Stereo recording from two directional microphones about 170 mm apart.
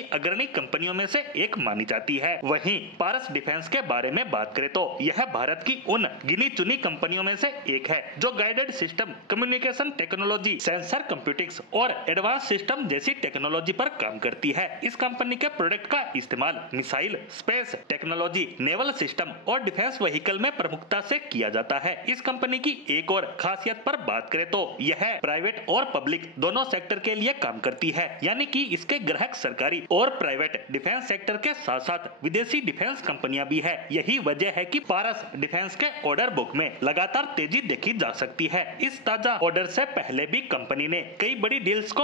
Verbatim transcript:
अग्रणी कंपनियों में से एक मानी जाती है। वहीं पारस डिफेंस के बारे में बात करें तो यह भारत की उन गिनी चुनी कंपनियों में से एक है जो guided system, communication technology, sensor कंप्यूटिक्स और एडवांस सिस्टम जैसी टेक्नोलॉजी पर काम करती है। इस कंपनी के प्रोडक्ट का इस्तेमाल missile, space technology, naval system और डिफेंस व्हीकल में प्रमुखता से किया जाता है। इस कंपनी की एक और खासियत पर बात करें तो यह प्राइवेट और पब्लिक दोनों सेक्टर के लिए काम करती है, यानी कि इसके ग्राहक सरकारी और प्राइवेट डिफेंस सेक्टर के साथ साथ विदेशी डिफेंस कंपनियां भी है। यही वजह है कि पारस डिफेंस के ऑर्डर बुक में लगातार तेजी देखी जा सकती है। इस ताजा ऑर्डर से पहले भी कंपनी ने कई बड़ी डील्स को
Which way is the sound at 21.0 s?
30° right (ahead or behind).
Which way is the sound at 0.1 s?
35° right (ahead or behind).